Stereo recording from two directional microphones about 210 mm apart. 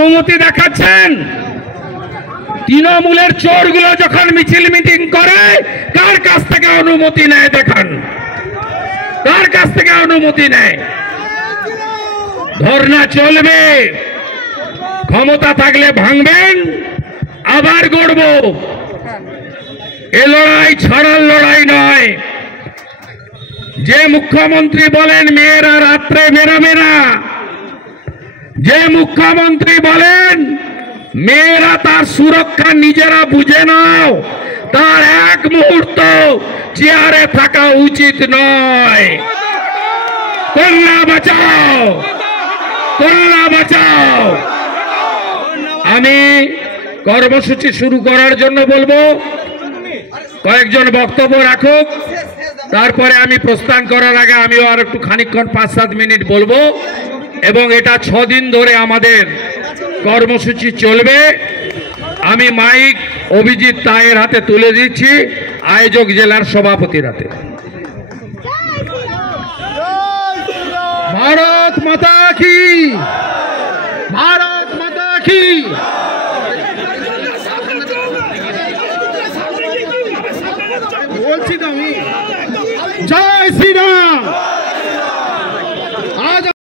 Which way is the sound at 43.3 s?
40° left (ahead or behind).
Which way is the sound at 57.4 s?
45° left (ahead or behind).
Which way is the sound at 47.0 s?
50° left (ahead or behind).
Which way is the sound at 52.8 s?
45° left (ahead or behind).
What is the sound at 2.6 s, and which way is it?
A man's voice, 30° left (ahead or behind).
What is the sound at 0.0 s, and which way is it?
A man's voice, 35° left (ahead or behind).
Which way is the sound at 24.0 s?
50° left (ahead or behind).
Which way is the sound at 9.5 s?
45° left (ahead or behind).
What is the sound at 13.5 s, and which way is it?
A man's voice, 35° left (ahead or behind).